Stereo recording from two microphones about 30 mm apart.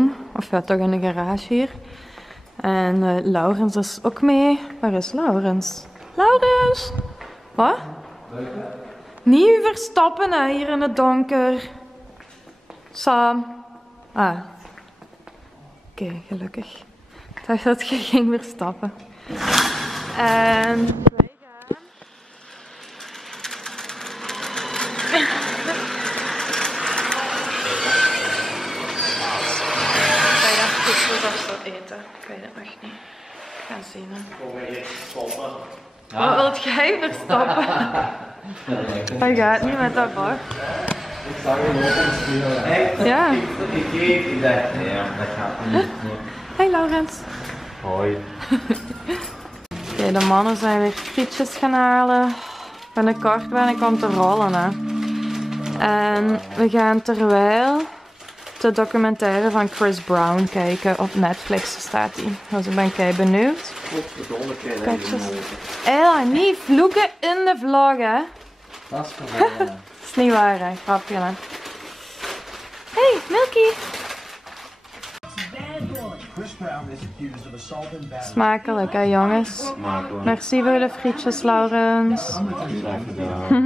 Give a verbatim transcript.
Of ja, toch in de garage hier. En uh, Laurens is ook mee. Waar is Laurens? Laurens! Wat? Niet u verstoppen hè, hier in het donker. Sam. Ah. Oké, okay, gelukkig. Ik dacht dat je ging verstappen. En wij gaan... Wij gaan koekjes of zo eten. Ik weet het nog niet. Ik ga zien. Kom je stoppen? Wat wilt jij verstappen? Dat gaat niet met dat bak. Ik zag je lopen sturen. Echt? Ja. Ik keek, ik dacht, nee, dat gaat niet. Hey Laurens. Hoi. Oké, okay, de mannen zijn weer frietjes gaan halen. Binnenkort ben ik om te rollen. Hè. En we gaan terwijl de documentaire van Chris Brown kijken. Op Netflix staat die. Dus ik ben kei benieuwd. Kijk eens. Ella, niet vloeken in de vlog hè. Dat is vervelend. Dat is niet waar hè, grapje hè. Hey, Milky. Smakelijk hè jongens. Merci voor de frietjes, Laurens.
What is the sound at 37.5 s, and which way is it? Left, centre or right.
Chuckle, centre.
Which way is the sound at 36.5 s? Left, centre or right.
Centre.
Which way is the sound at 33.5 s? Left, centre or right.
Centre.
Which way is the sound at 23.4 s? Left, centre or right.
Centre.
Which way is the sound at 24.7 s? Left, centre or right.
Left.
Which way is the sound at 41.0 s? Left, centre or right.
Centre.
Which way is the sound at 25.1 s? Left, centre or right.
Centre.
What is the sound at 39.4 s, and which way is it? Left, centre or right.
Speech, centre.